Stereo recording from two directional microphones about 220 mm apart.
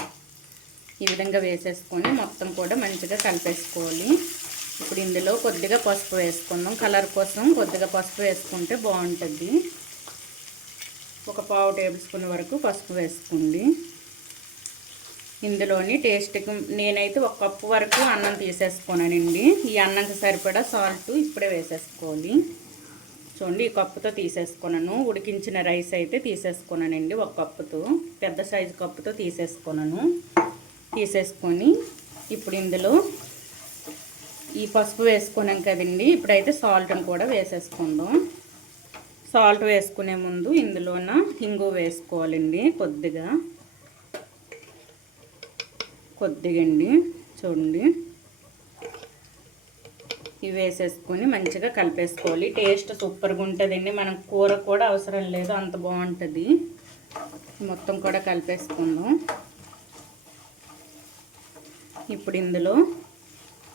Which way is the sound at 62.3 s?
55° right (ahead or behind).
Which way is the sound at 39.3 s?
40° right (ahead or behind).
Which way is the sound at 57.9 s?
45° right (ahead or behind).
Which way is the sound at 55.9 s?
45° right (ahead or behind).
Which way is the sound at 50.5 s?
50° right (ahead or behind).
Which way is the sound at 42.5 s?
50° right (ahead or behind).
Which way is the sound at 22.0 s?
55° right (ahead or behind).